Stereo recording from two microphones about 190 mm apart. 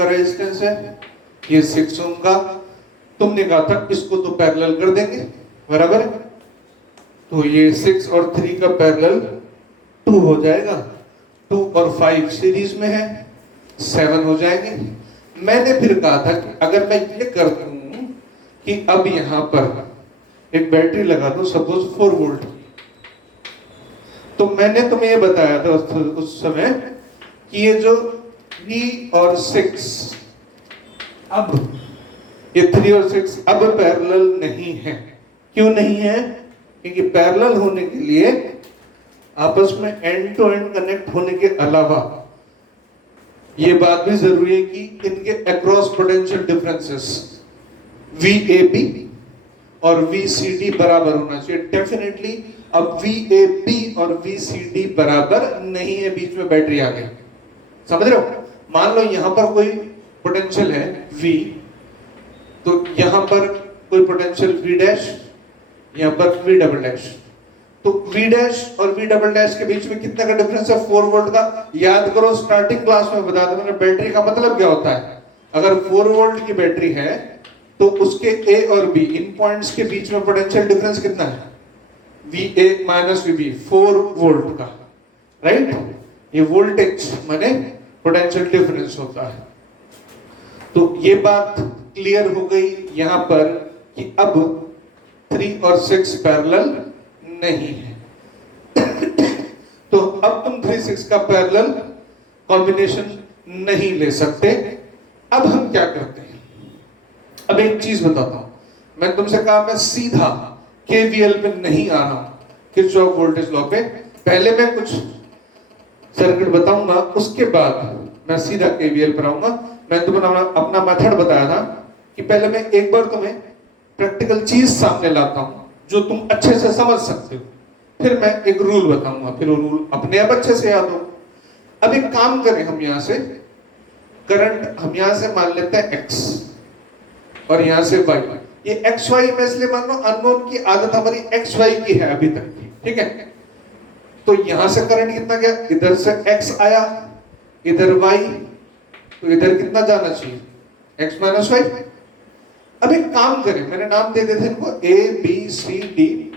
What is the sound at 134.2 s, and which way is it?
A man's voice, 40° right (ahead or behind).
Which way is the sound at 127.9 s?
45° right (ahead or behind).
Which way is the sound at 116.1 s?
40° right (ahead or behind).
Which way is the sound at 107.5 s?
45° right (ahead or behind).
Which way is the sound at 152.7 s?
40° right (ahead or behind).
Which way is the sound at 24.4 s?
40° right (ahead or behind).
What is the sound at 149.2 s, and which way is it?
A man's voice, 45° right (ahead or behind).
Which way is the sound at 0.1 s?
45° right (ahead or behind).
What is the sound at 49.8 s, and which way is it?
A man's voice, 45° right (ahead or behind).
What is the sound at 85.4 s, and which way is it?
A man's voice, 40° right (ahead or behind).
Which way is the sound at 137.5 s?
40° right (ahead or behind).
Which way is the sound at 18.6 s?
45° right (ahead or behind).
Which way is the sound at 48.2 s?
40° right (ahead or behind).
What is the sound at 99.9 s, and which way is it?
A man's voice, 40° right (ahead or behind).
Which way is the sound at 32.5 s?
45° right (ahead or behind).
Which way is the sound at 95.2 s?
45° right (ahead or behind).